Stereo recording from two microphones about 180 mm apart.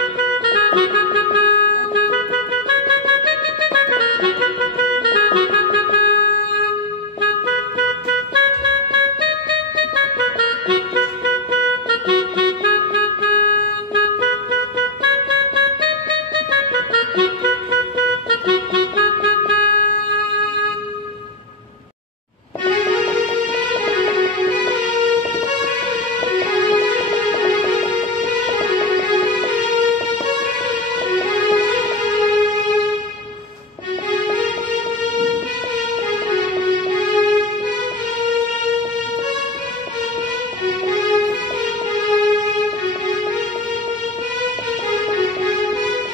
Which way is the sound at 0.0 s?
25° right (ahead or behind).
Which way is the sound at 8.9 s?
25° right (ahead or behind).